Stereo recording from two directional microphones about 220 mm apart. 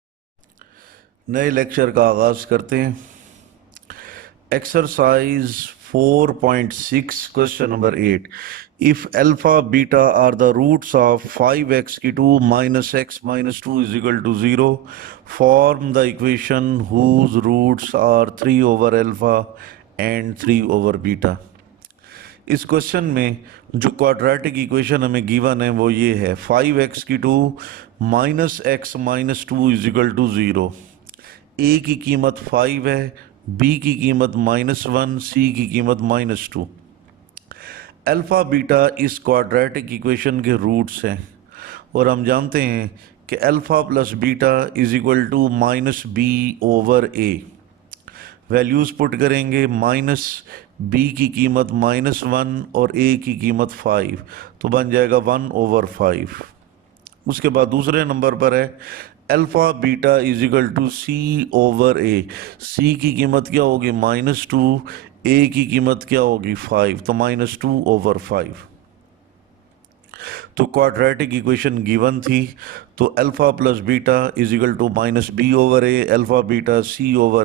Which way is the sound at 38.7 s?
40° right (ahead or behind).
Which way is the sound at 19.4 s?
40° right (ahead or behind).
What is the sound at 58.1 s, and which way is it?
A man's voice, 40° right (ahead or behind).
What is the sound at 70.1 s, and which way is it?
A man's voice, 45° right (ahead or behind).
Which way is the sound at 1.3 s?
40° right (ahead or behind).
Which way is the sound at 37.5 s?
40° right (ahead or behind).